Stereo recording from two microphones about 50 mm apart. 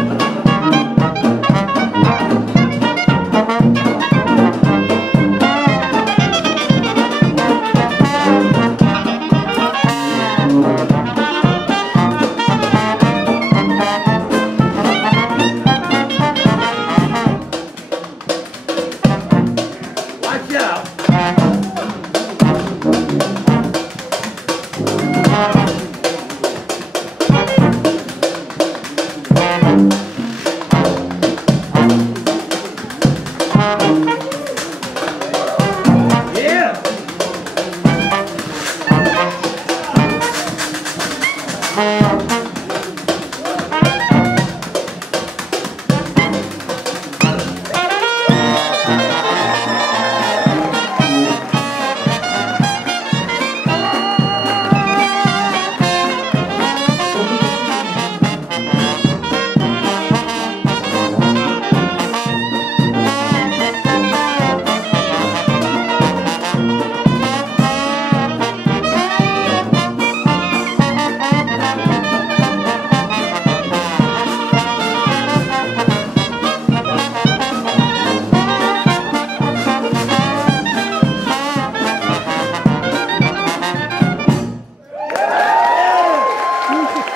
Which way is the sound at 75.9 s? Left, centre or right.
Right.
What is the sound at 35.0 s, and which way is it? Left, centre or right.
Music, centre.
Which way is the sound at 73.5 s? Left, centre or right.
Right.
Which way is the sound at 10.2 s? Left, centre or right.
Right.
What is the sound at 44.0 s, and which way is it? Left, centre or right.
Music, right.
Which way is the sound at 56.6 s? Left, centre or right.
Right.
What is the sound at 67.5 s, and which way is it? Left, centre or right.
Music, centre.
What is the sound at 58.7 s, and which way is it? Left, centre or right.
Music, right.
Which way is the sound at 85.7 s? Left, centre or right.
Right.